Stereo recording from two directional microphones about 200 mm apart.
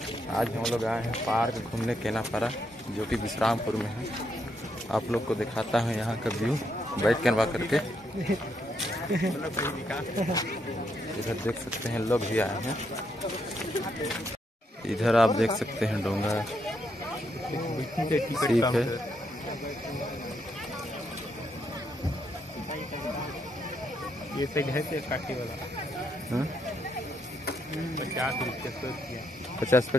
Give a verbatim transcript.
आज हम लोग आए हैं पार्क घूमने केनापारा, जो कि विश्रामपुर में है। आप लोग को दिखाता हूँ यहाँ का व्यू बैठ करवा करके। इधर देख सकते हैं लोग भी आए हैं। इधर आप देख सकते हैं डोंगा सीप है। ये से घर से काटी वाला पचास रुपये पचास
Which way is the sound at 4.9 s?
Centre (ahead or behind).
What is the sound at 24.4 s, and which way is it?
Speech, 15° left (ahead or behind).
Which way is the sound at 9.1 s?
60° right (ahead or behind).